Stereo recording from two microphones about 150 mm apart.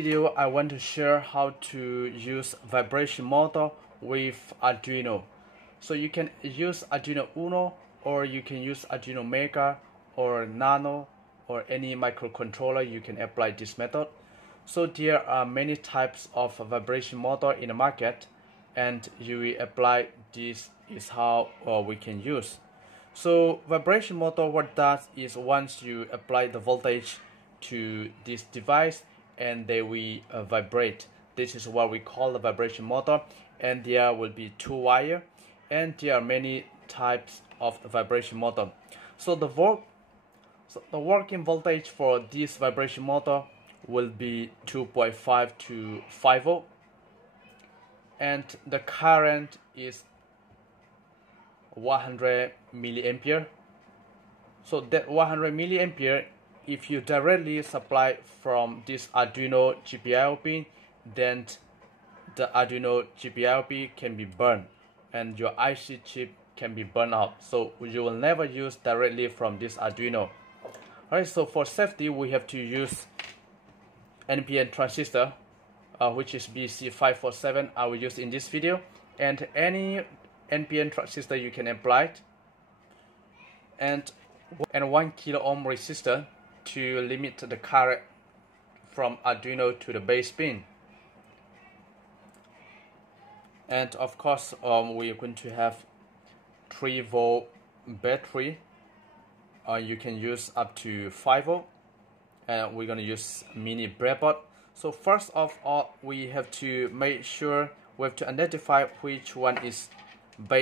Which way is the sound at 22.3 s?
45° right (ahead or behind).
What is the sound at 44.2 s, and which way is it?
Speech, 40° right (ahead or behind).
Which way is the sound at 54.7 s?
40° right (ahead or behind).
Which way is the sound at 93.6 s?
40° right (ahead or behind).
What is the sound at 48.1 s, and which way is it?
Speech, 35° right (ahead or behind).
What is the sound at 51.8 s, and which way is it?
Speech, 40° right (ahead or behind).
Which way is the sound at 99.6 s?
35° right (ahead or behind).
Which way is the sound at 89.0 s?
30° right (ahead or behind).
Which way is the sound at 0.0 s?
30° right (ahead or behind).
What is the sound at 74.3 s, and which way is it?
Speech, 40° right (ahead or behind).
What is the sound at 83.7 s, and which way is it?
Speech, 40° right (ahead or behind).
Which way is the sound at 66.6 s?
35° right (ahead or behind).